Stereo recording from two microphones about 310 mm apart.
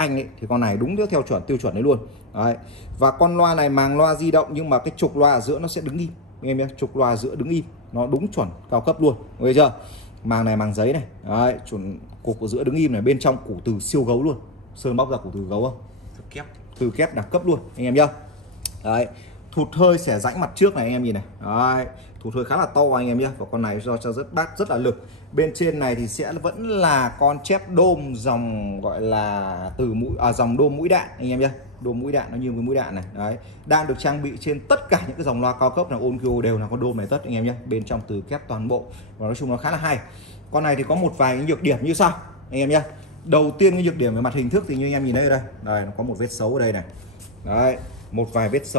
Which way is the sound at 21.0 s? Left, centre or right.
Centre.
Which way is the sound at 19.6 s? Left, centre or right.
Centre.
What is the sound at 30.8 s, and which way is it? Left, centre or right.
A man's voice, centre.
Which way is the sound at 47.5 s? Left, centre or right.
Left.